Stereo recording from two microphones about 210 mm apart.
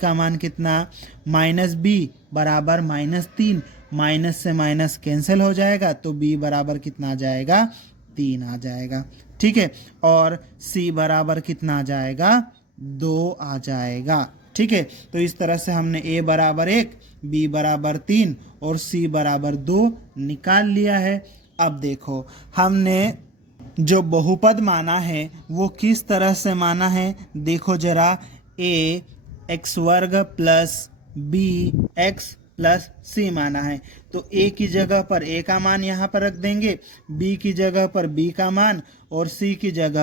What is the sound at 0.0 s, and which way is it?
Speech, 40° right (ahead or behind).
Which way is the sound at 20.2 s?
40° right (ahead or behind).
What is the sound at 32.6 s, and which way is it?
Speech, 40° right (ahead or behind).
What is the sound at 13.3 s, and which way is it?
Speech, 45° right (ahead or behind).